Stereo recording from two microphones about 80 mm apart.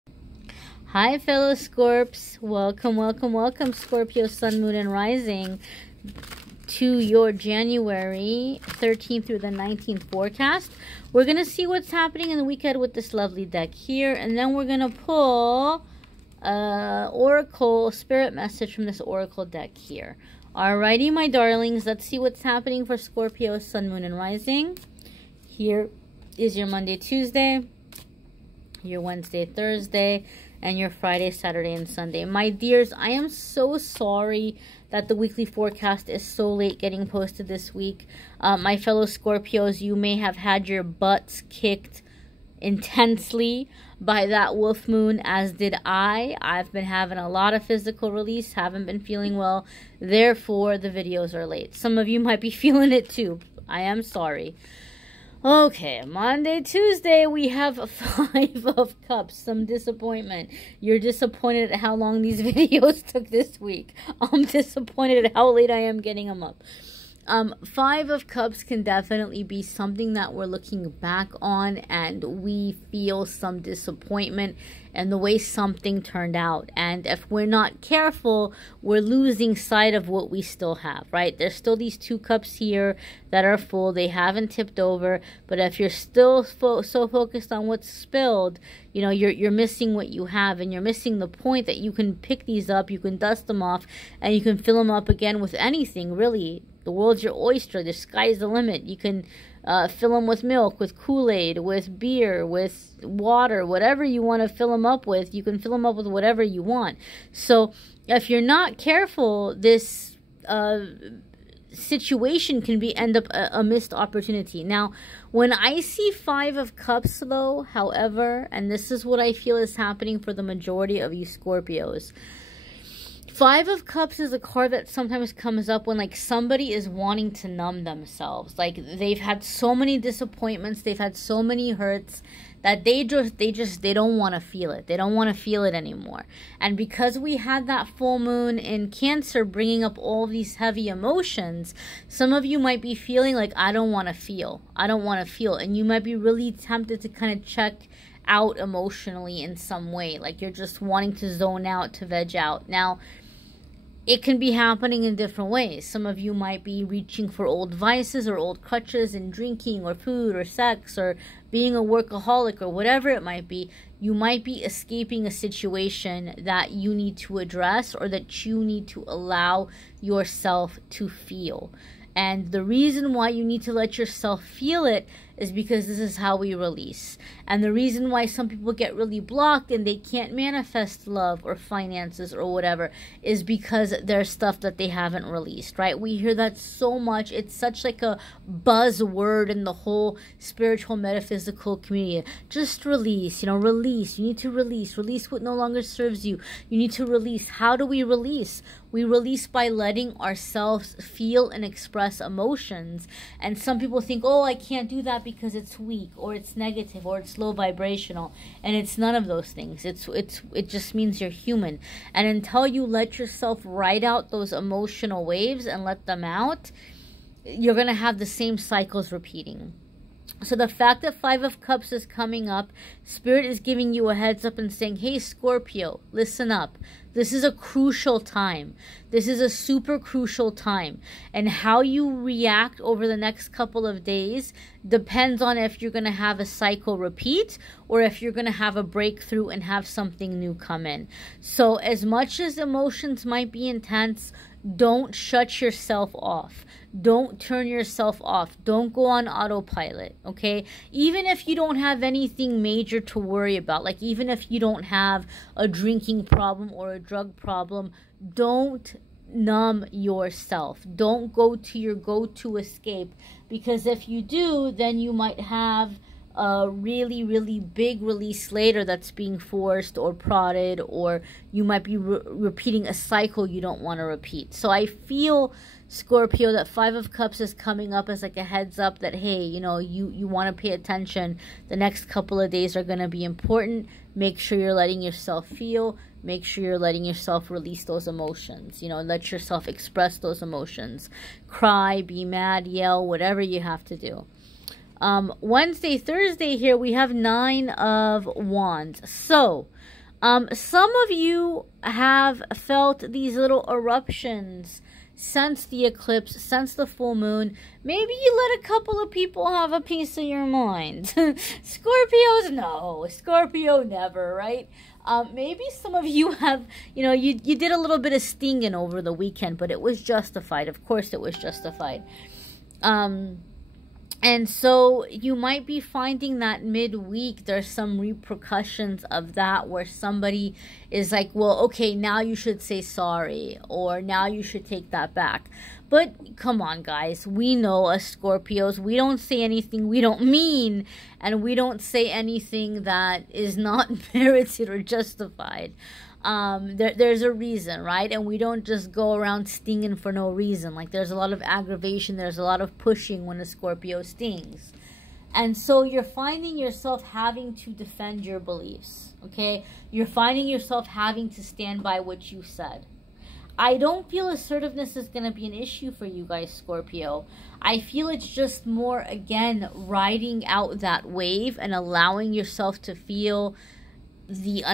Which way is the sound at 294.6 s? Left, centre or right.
Right.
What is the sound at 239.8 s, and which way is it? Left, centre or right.
A woman's voice, centre.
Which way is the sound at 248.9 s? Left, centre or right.
Centre.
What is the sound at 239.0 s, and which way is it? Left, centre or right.
A woman's voice, centre.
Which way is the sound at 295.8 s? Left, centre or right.
Centre.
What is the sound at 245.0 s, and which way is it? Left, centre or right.
A woman's voice, centre.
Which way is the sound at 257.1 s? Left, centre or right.
Centre.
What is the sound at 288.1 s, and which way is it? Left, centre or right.
Speech, left.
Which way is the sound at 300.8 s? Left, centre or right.
Left.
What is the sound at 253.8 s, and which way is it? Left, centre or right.
Speech, centre.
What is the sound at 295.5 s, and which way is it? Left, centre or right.
Speech, centre.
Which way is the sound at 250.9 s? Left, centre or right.
Right.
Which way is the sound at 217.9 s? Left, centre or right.
Centre.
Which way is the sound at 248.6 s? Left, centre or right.
Right.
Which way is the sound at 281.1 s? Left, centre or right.
Centre.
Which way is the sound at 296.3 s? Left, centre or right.
Centre.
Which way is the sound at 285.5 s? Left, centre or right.
Right.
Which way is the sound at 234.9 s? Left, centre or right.
Centre.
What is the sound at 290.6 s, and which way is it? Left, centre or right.
A woman's voice, centre.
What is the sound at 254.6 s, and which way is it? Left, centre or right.
A woman's voice, centre.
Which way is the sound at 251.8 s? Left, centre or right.
Centre.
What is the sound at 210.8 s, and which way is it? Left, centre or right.
Speech, centre.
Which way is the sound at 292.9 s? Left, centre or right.
Right.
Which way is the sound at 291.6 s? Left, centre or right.
Right.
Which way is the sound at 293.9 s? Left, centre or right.
Right.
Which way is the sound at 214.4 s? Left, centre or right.
Centre.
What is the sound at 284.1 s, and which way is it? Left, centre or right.
A woman's voice, right.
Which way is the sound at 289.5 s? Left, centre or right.
Centre.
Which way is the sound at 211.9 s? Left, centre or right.
Centre.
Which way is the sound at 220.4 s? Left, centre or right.
Centre.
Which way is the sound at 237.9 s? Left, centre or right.
Right.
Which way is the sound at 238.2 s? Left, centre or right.
Centre.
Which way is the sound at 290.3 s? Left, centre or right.
Centre.